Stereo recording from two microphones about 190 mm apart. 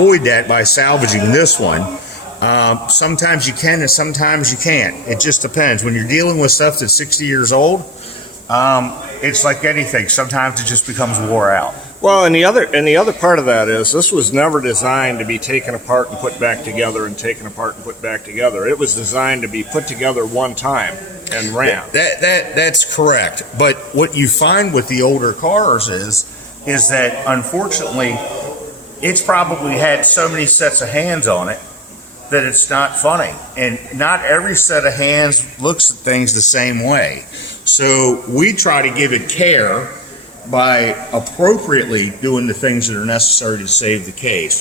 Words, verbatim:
avoid that by salvaging this one. Um, sometimes you can and sometimes you can't. It just depends. When you're dealing with stuff that's sixty years old, um, it's like anything. Sometimes it just becomes wore out. Well, and the other and the other part of that is this was never designed to be taken apart and put back together and taken apart and put back together. It was designed to be put together one time and ran. That that that's correct. But what you find with the older cars is is that unfortunately it's probably had so many sets of hands on it that it's not funny. And not every set of hands looks at things the same way. So we try to give it care by appropriately doing the things that are necessary to save the case.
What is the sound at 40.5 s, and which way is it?
Speech, 25° left (ahead or behind).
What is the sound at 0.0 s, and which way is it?
A man's voice, 60° left (ahead or behind).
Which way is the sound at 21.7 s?
65° left (ahead or behind).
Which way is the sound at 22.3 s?
65° left (ahead or behind).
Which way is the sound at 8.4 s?
15° left (ahead or behind).